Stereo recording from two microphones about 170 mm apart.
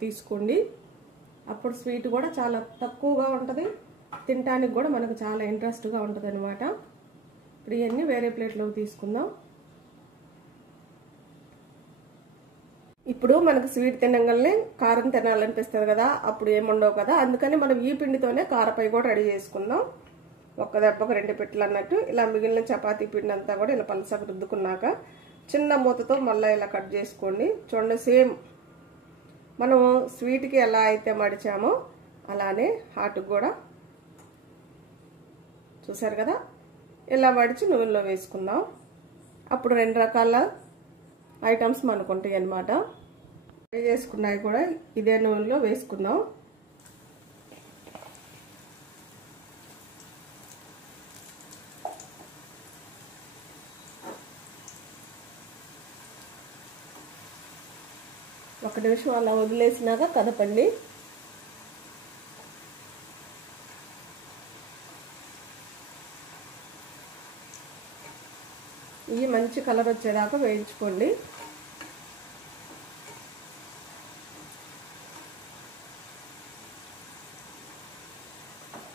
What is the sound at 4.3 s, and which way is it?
Speech, 60° right (ahead or behind).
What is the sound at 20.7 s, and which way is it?
A woman's voice, 60° right (ahead or behind).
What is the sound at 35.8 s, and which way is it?
A woman's voice, 60° right (ahead or behind).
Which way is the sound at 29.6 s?
60° right (ahead or behind).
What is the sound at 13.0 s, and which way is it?
Speech, 60° right (ahead or behind).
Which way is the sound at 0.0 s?
65° right (ahead or behind).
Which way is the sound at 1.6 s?
60° right (ahead or behind).